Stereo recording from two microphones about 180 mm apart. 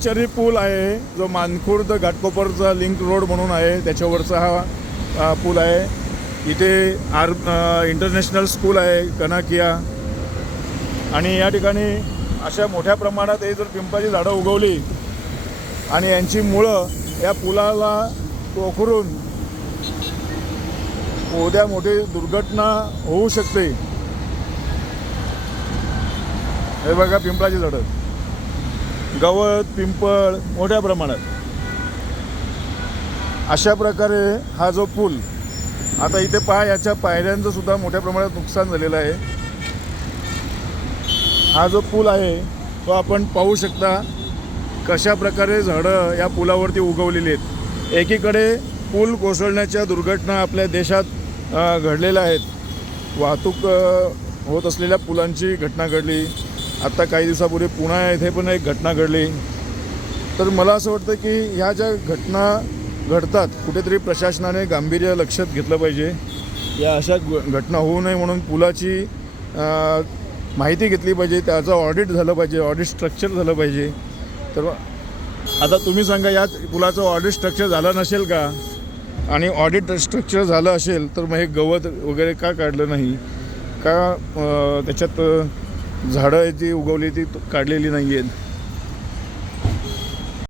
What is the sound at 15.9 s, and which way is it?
Speech, 20° right (ahead or behind).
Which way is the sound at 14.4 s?
30° right (ahead or behind).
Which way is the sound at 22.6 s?
25° right (ahead or behind).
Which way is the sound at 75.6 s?
40° right (ahead or behind).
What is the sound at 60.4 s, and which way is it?
Speech, 20° right (ahead or behind).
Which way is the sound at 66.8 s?
35° right (ahead or behind).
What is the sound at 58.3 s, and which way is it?
Speech, 5° right (ahead or behind).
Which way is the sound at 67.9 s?
20° right (ahead or behind).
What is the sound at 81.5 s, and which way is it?
A man's voice, centre (ahead or behind).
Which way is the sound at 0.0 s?
10° right (ahead or behind).